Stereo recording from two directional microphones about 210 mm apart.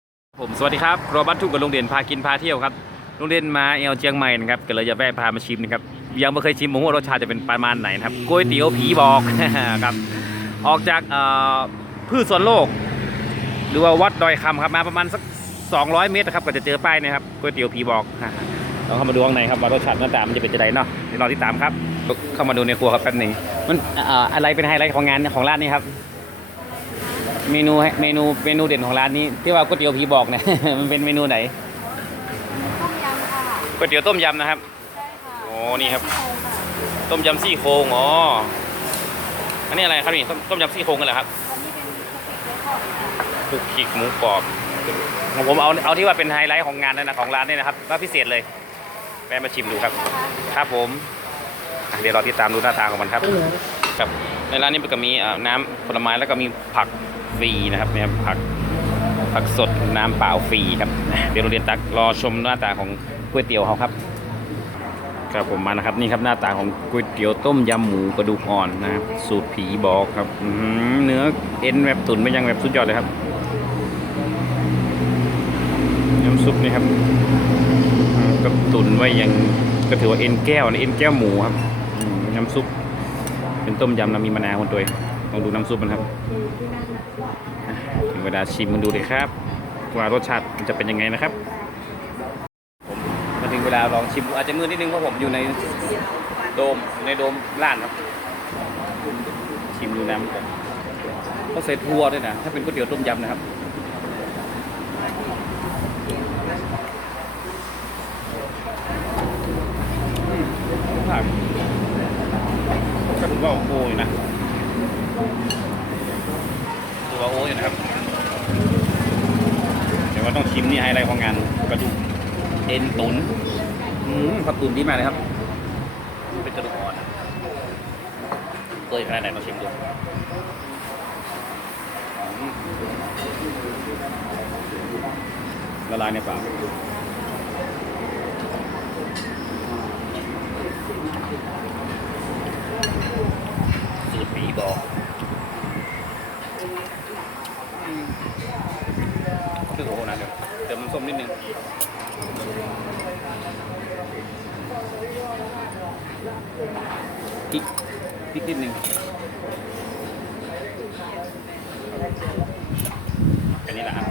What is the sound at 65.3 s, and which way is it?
Speech, centre (ahead or behind).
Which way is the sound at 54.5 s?
Centre (ahead or behind).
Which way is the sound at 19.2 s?
30° right (ahead or behind).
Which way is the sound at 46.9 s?
10° right (ahead or behind).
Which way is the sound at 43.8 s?
5° right (ahead or behind).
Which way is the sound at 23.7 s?
25° right (ahead or behind).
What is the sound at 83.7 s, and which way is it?
Speech, centre (ahead or behind).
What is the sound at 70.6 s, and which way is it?
Speech, 5° left (ahead or behind).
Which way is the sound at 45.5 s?
10° right (ahead or behind).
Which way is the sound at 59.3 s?
5° right (ahead or behind).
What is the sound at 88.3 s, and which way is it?
Speech, centre (ahead or behind).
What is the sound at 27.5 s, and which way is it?
Speech, 15° right (ahead or behind).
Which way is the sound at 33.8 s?
5° right (ahead or behind).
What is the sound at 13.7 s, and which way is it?
Speech, 5° right (ahead or behind).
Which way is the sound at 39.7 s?
Centre (ahead or behind).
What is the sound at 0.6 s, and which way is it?
Speech, centre (ahead or behind).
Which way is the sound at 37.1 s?
5° left (ahead or behind).